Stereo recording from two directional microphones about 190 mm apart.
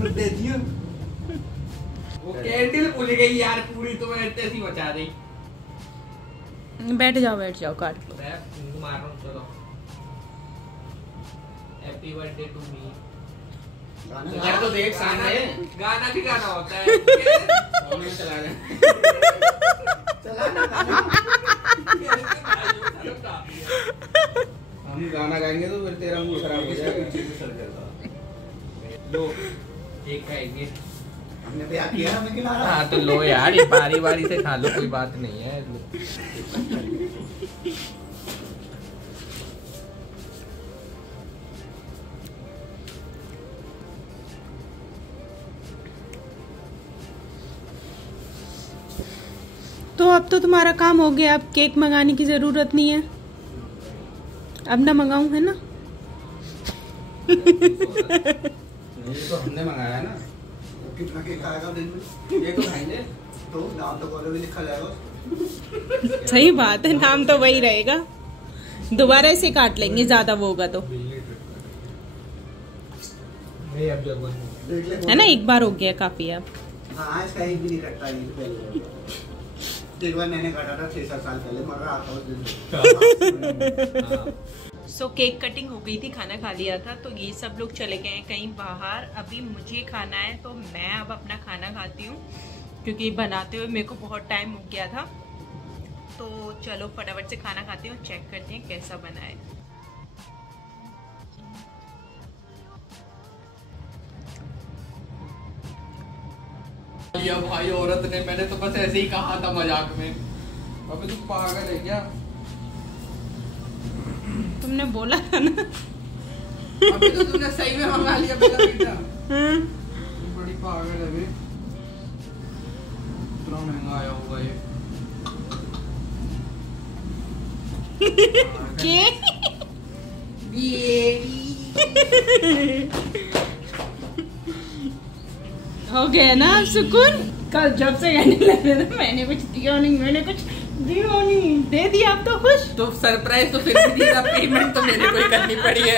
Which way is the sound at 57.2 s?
25° right (ahead or behind).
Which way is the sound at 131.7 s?
25° right (ahead or behind).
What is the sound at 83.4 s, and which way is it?
Speech, 35° right (ahead or behind).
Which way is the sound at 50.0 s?
25° right (ahead or behind).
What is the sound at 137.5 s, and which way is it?
Speech, centre (ahead or behind).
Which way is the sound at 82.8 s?
35° right (ahead or behind).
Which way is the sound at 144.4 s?
10° right (ahead or behind).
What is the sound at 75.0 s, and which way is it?
A woman's voice, 30° right (ahead or behind).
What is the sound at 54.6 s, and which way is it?
A woman's voice, 25° right (ahead or behind).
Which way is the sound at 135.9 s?
25° right (ahead or behind).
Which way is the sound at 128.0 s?
30° right (ahead or behind).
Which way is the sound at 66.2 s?
30° right (ahead or behind).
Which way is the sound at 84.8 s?
5° right (ahead or behind).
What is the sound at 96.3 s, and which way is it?
A woman's voice, 10° right (ahead or behind).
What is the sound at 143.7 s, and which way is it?
A woman's voice, 10° left (ahead or behind).